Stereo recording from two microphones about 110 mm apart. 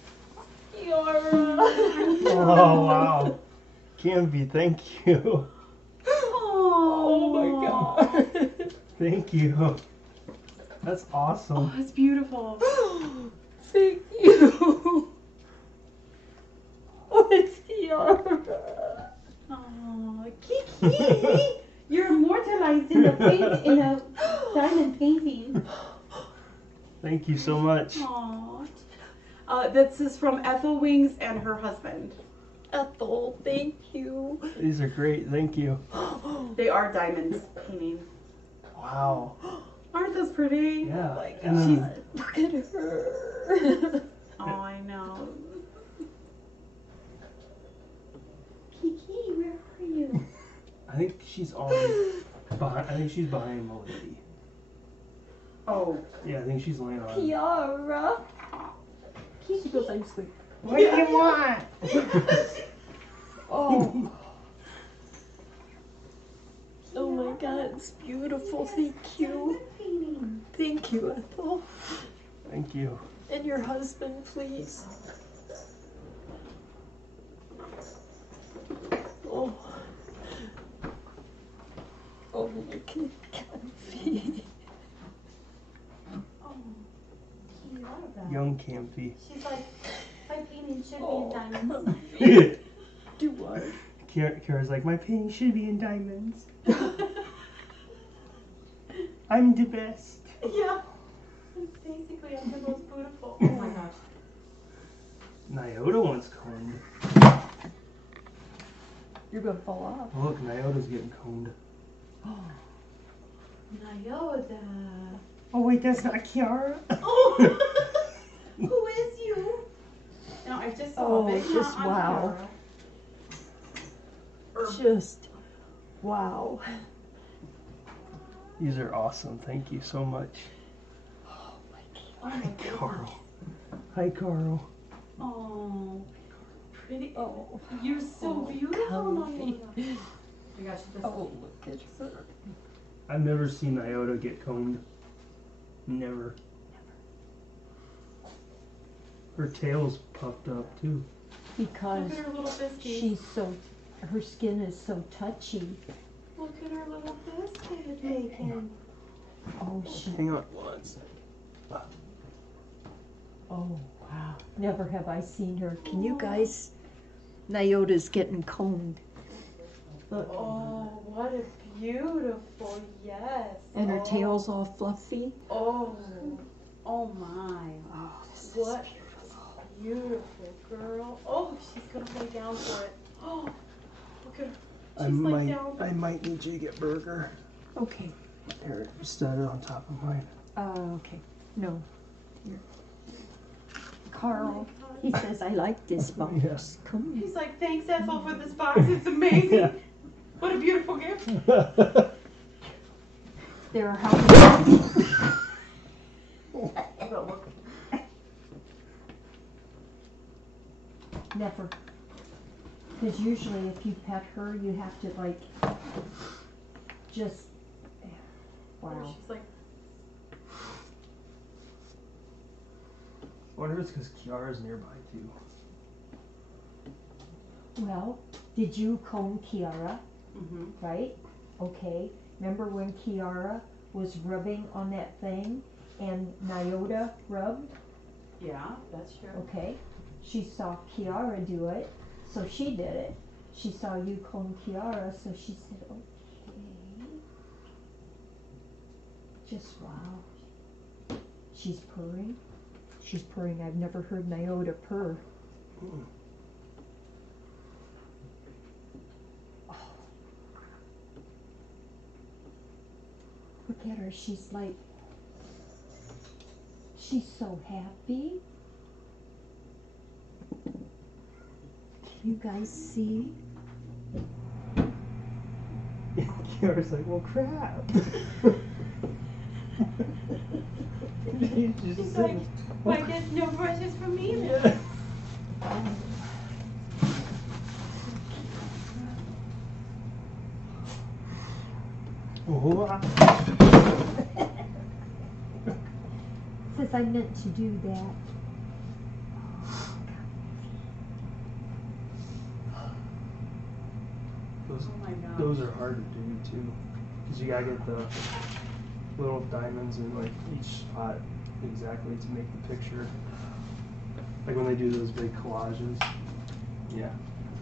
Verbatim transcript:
Oh, wow. Gamby, thank you. Oh, my God. Thank you. That's awesome. Oh, that's beautiful. Thank you. Oh, it's Kiara. Oh, Kiki. You're immortalized in a paint, in a diamond painting. Thank you so much. Aww. Uh, this is from Ethel Wings and her husband. Ethel, thank you. These are great, thank you. They are diamonds painting. Wow. Aren't those pretty? Yeah. Like, and she's, look at her. Oh, I know. Kiki, where are you? I think she's already behind. I think she's behind Melody. Oh. Yeah, I think she's laying on. Kiara. She goes, I'm asleep. What do you want? Oh. Oh my God, it's beautiful. Thank you. Thank you, Ethel. Thank you. And your husband, please. Oh. Oh, you can Campy. Oh, young Campy. She's like, my painting should oh, be in diamonds. Do what? Kiara's like, my painting should be in diamonds. I'm the best. Yeah. Basically, I'm the most beautiful. Oh my gosh. Nyota wants coned. You're gonna fall off. Look, Nyota's getting coned. Oh. Nyota. Oh wait, that's not Kiara. Oh. Who is you? No, I just saw oh, it. Just wow. Just wow. These are awesome. Thank you so much. Oh my God. Hi, Carl. Hi, Carl. Oh, pretty. Oh, you're so oh, beautiful. Nyota. I got you this. Oh, look at her. I've never seen Nyota get coned. Never. Never. Her tail's puffed up too. Because she's so, her skin is so touchy. Look at her little biscuit. Hey, oh, she. Hang on one second. Oh, wow. Never have I seen her. Can you guys? Nyota's getting combed. Look. Oh, what a beautiful, yes. And her oh. tail's all fluffy. Oh, oh my. Oh, this what is beautiful. Beautiful girl. Oh, she's going to lay down for it. Oh, look at her. She's I might, down. I might need you to get Burger. Okay. Here, set it on top of mine. Oh, uh, okay. No. Here. Carl, oh he says, I like this box. Yes. Come on. He's like, thanks, Ethel, for this box. It's amazing. Yeah. What a beautiful gift. There are how many? Never. Because usually if you pet her, you have to, like, just, wow. She's like, I wonder if it's because Kiara's nearby, too. Well, did you comb Kiara? Mm-hmm. Right? Okay. Remember when Kiara was rubbing on that thing and Nyota rubbed? Yeah, that's true. Okay. She saw Kiara do it, so she did it. She saw you comb Kiara, so she said, okay. Just wow. She's purring. She's purring. I've never heard Nyota purr. Mm. Oh. Look at her. She's like, she's so happy. Can you guys see? Kiara's like, well, crap. She's just like, well, I guess no brushes for me then. Yeah. Oh. Says I meant to do that. Those, oh my God. Those are hard to do too, because you gotta get the little diamonds in like each spot exactly to make the picture. Like when they do those big collages. Yeah.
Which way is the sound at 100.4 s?
Centre (ahead or behind).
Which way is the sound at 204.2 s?
Centre (ahead or behind).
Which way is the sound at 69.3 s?
Centre (ahead or behind).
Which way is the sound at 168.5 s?
25° right (ahead or behind).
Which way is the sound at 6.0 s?
Centre (ahead or behind).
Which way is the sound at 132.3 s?
Centre (ahead or behind).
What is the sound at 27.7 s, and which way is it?
Speech, 25° right (ahead or behind).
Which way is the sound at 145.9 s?
5° right (ahead or behind).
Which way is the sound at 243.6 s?
Centre (ahead or behind).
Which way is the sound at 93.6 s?
25° right (ahead or behind).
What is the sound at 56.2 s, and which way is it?
A woman's voice, centre (ahead or behind).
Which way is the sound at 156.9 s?
Centre (ahead or behind).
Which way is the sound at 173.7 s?
30° right (ahead or behind).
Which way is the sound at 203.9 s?
Centre (ahead or behind).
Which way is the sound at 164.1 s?
5° left (ahead or behind).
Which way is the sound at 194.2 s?
25° right (ahead or behind).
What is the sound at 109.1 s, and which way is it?
A woman's voice, centre (ahead or behind).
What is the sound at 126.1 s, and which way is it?
A woman's voice, 20° left (ahead or behind).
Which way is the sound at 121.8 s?
Centre (ahead or behind).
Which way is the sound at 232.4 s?
5° left (ahead or behind).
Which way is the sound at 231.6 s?
10° right (ahead or behind).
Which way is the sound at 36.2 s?
Centre (ahead or behind).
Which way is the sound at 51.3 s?
Centre (ahead or behind).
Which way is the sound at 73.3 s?
25° left (ahead or behind).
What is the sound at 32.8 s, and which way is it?
Speech, 10° left (ahead or behind).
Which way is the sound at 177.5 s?
30° right (ahead or behind).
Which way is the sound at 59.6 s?
Centre (ahead or behind).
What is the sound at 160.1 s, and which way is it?
Speech, 30° right (ahead or behind).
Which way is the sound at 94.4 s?
20° right (ahead or behind).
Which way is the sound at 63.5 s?
Centre (ahead or behind).